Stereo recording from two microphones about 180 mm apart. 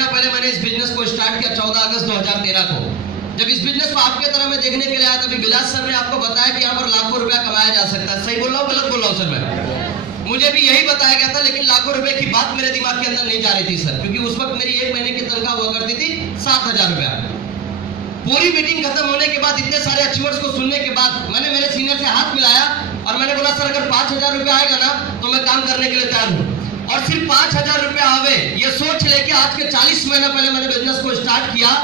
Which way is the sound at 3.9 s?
55° left (ahead or behind).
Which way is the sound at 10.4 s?
55° left (ahead or behind).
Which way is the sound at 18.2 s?
55° left (ahead or behind).